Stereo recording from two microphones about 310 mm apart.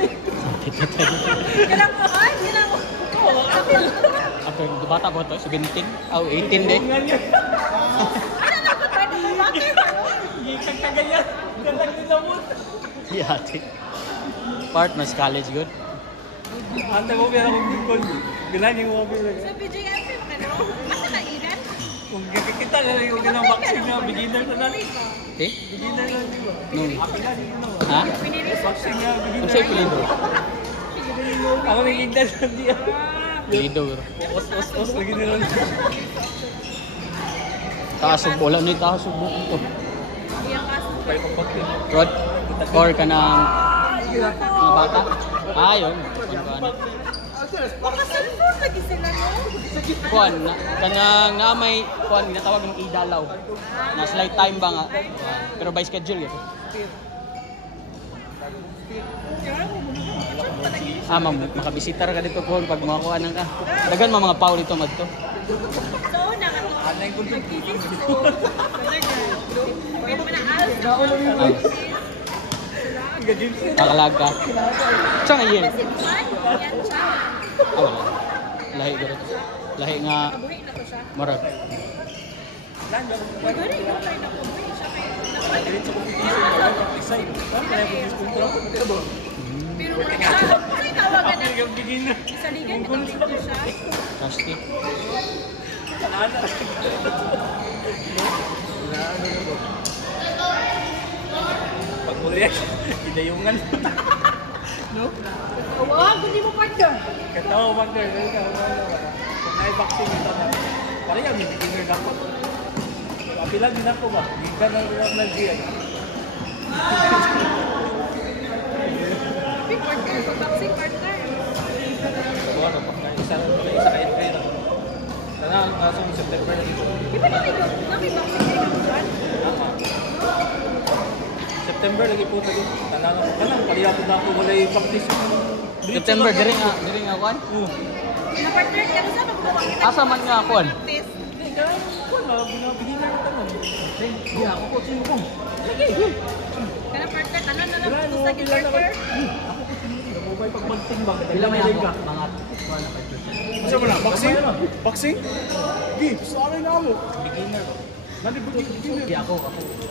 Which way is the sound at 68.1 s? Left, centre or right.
Left.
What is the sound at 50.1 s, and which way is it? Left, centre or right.
A man's voice, centre.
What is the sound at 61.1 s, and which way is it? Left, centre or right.
A man's voice, centre.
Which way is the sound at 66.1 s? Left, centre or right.
Left.